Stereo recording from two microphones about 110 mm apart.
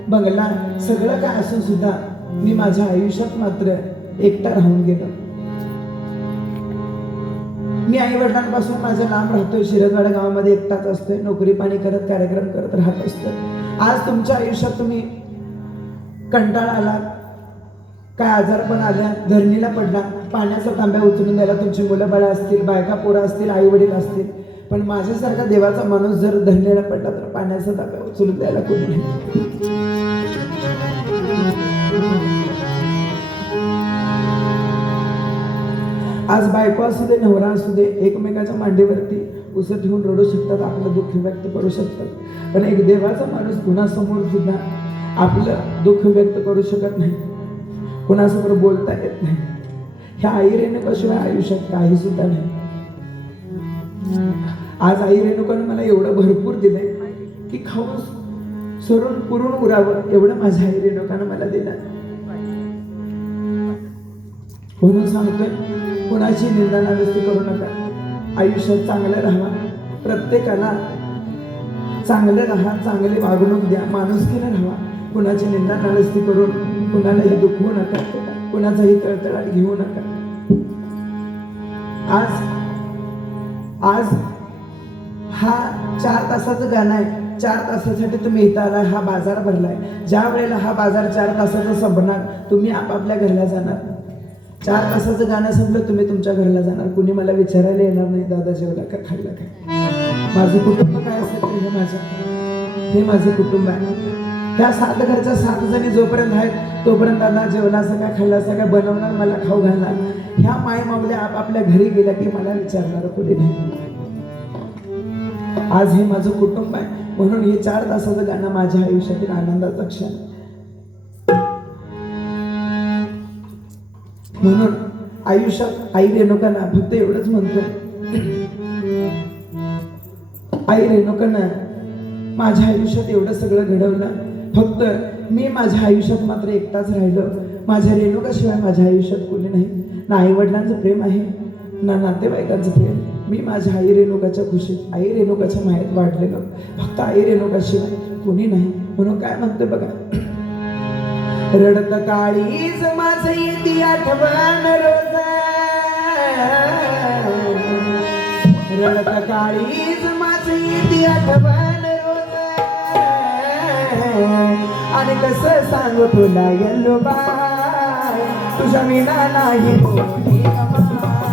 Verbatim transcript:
बंगला सगळं काय असून सुद्धा मी माझ्या आयुष्यात मात्र एकटा राहून गेलो. मी आई वडिलांपासून माझ्या लांब राहतोय, शिरदवाडा गावामध्ये एकटाच असतोय, नोकरी पाणी करत कार्यक्रम करत राहत असतोय. आज तुमच्या आयुष्यात तुम्ही कंटाळा आला, काय आजारपण आल्या, धरणीला पडला, पाण्याचा तांब्या उचलून द्यायला तुमची मुलं बाळा असतील, बायका पोरं असतील, आई वडील असतील, पण माझ्यासारखा देवाचा माणूस जर धरणीला पडला तर पाण्याचा तांब्या उचलून द्यायला कोणी नाही. आज बायको असू दे, नवरा असू दे, एकमेकाच्या मांडीवरती उसर ठेवून रडू शकतात, आपलं दुःख व्यक्त करू शकतात, पण एक देवाचा माणूस कुणासमोर सुद्धा आपलं दुःख व्यक्त करू शकत नाही, कुणासमोर बोलता येत नाही. ह्या आई रेणुकाशिवाय आयुष्यात काही सुद्धा नाही. आज आई रेणुकाने मला एवढं भरपूर दिलंय की खाऊन सरून पुरून उरावं एवढं माझ्या आई रेणुकानं मला दिलं. म्हणून सांगतोय, कुणाची निंदा नावस्ती करू नका, आयुष्यात चांगलं राहा, प्रत्येकाला चांगलं राहा, चांगली वागणूक द्या, माणुसकीने राहा, कुणाची निंदा नावस्ती करून कुणालाही दुखवू नका, कुणाचाही तळतळाट घेऊ नका. आज आज हा चार तासाचं गाणं आहे, चार तासासाठी तुम्ही इथं आलाय, हा बाजार भरलाय. ज्या वेळेला हा बाजार चार तासाचा संपणार, तुम्ही आपापल्या घरला जाणार. चार तासाचं गाणं संपलं, तुम्ही तुमच्या घरला जाणार. कुणी मला विचारायला येणार नाही, दादा जेवला का, खाल्ला काय, माझं कुटुंब काय असेल हे माझं हे माझं कुटुंब आहे. त्या सात घरच्या सात जणी जोपर्यंत आहेत तोपर्यंत दादा जेवला असं काय, खाल्ला असं काय, बनवणार, मला खाऊ घालणार. ह्या माय माऊल्या आपापल्या घरी गेल्या की मला विचारणार कुणी नाही. आज हे माझं कुटुंब आहे, म्हणून हे चार तासाचं गाणं माझ्या आयुष्यातील आनंदाचा क्षण. म्हणून आयुष्यात आई रेणुकांना फक्त एवढंच म्हणतोय, आई रेणुकांना माझ्या आयुष्यात एवढं सगळं घडवलं, फक्त मी माझ्या आयुष्यात मात्र एकटाच राहिलो. माझ्या रेणुकाशिवाय माझ्या आयुष्यात कोणी नाही. ना आई वडिलांचं प्रेम आहे, ना नातेवाईकांचं प्रेम. मी माझ्या आई रेणुकाच्या खुशीत, आई रेणुकाच्या मायेत वाढलेलो, फक्त आई रेणुकाशिवाय कोणी नाही. म्हणून काय म्हणतोय बघा, रडत काळीज माझं येती आठवण रोज, रडत काळीज माझं येती आठवण रोज, आणि कसं सांगू तुला येल्लो बाय, तुझ्या विना नाही कोणी.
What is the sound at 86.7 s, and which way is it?
Speech, 40° left (ahead or behind).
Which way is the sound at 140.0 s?
45° left (ahead or behind).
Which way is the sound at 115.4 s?
45° left (ahead or behind).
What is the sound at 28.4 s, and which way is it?
Speech, 45° left (ahead or behind).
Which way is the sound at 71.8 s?
45° left (ahead or behind).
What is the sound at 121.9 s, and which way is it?
Music, 45° left (ahead or behind).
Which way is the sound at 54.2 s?
45° left (ahead or behind).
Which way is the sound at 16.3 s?
45° left (ahead or behind).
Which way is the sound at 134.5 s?
45° left (ahead or behind).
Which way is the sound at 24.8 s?
45° left (ahead or behind).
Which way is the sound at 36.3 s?
45° left (ahead or behind).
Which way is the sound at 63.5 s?
35° left (ahead or behind).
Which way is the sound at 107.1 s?
45° left (ahead or behind).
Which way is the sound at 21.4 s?
45° left (ahead or behind).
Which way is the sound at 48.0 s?
45° left (ahead or behind).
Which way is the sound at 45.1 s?
45° left (ahead or behind).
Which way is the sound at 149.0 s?
45° left (ahead or behind).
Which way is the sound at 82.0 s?
40° left (ahead or behind).